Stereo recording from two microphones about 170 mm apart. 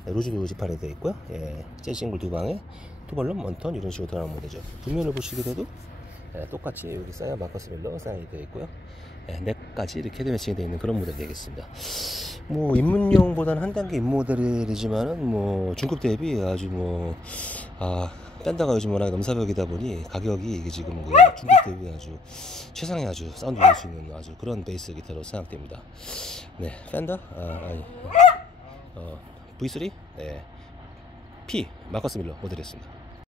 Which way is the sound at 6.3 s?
10° right (ahead or behind).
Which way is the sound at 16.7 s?
5° left (ahead or behind).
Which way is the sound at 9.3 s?
Centre (ahead or behind).